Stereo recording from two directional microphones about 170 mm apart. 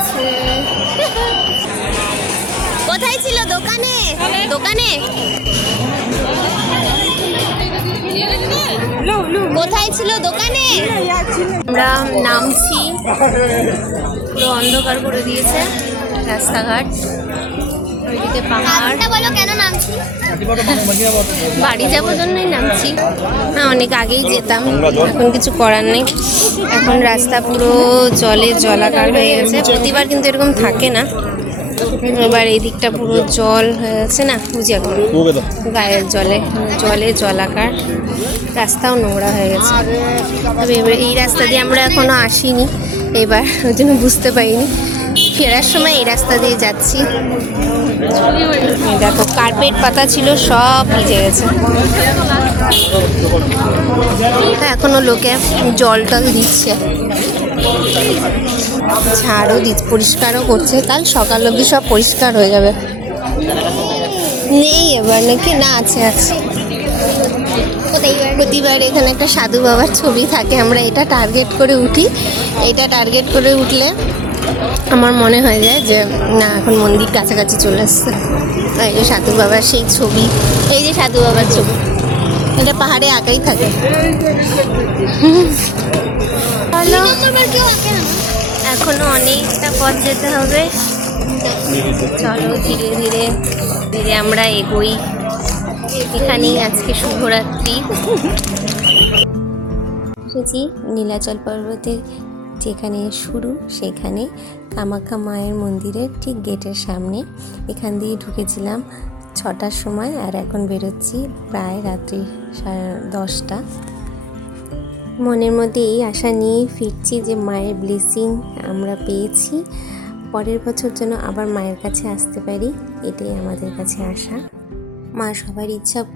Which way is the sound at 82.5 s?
30° right (ahead or behind).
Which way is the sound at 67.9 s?
60° right (ahead or behind).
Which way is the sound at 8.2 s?
30° left (ahead or behind).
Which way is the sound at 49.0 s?
5° right (ahead or behind).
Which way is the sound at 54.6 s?
20° right (ahead or behind).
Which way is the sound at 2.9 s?
Centre (ahead or behind).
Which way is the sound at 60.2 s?
25° right (ahead or behind).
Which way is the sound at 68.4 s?
40° right (ahead or behind).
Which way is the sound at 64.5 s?
40° right (ahead or behind).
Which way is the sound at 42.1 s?
15° right (ahead or behind).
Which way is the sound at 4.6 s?
Centre (ahead or behind).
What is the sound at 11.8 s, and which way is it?
A child's voice, 15° right (ahead or behind).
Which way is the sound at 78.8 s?
20° right (ahead or behind).